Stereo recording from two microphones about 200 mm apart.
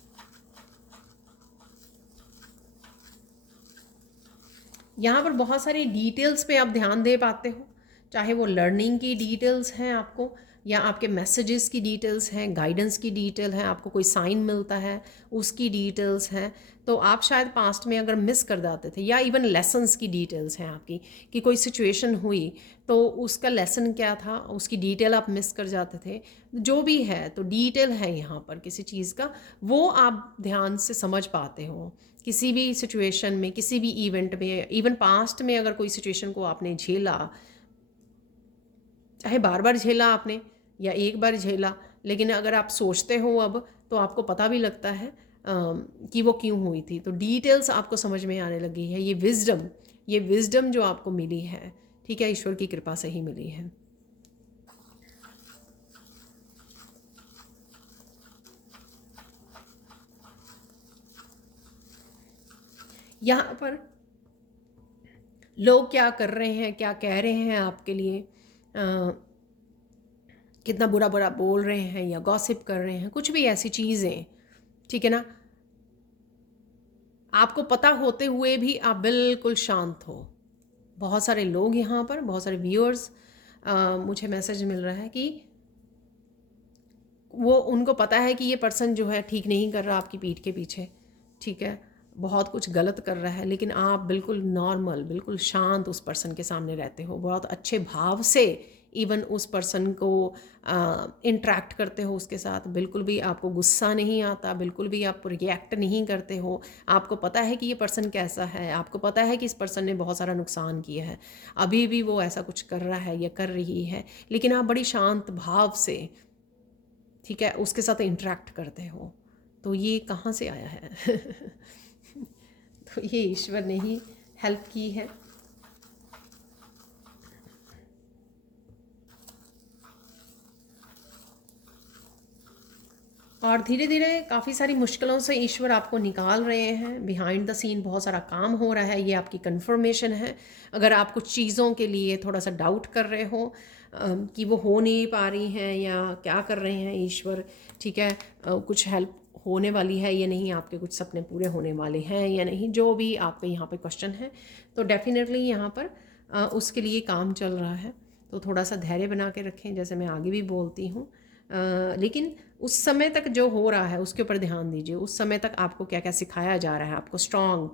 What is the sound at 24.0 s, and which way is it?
Speech, 45° left (ahead or behind).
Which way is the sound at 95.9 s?
45° left (ahead or behind).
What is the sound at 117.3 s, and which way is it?
Speech, 45° left (ahead or behind).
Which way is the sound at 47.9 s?
45° left (ahead or behind).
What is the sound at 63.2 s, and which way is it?
A woman's voice, 60° left (ahead or behind).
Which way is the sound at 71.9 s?
50° left (ahead or behind).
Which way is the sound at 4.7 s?
55° left (ahead or behind).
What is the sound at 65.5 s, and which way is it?
A woman's voice, 60° left (ahead or behind).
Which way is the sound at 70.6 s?
50° left (ahead or behind).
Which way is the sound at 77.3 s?
50° left (ahead or behind).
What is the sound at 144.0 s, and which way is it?
A woman's voice, 50° left (ahead or behind).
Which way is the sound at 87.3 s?
50° left (ahead or behind).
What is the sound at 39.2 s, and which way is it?
Speech, 50° left (ahead or behind).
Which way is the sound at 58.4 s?
5° left (ahead or behind).